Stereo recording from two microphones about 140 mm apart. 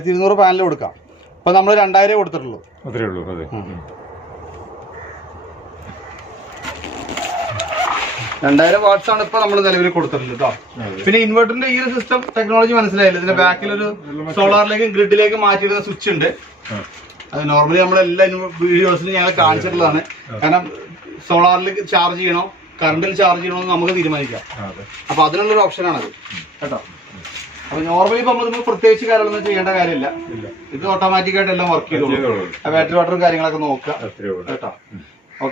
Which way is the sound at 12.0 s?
20° right (ahead or behind).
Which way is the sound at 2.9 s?
20° left (ahead or behind).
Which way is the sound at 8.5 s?
30° right (ahead or behind).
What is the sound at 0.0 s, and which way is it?
Speech, 25° left (ahead or behind).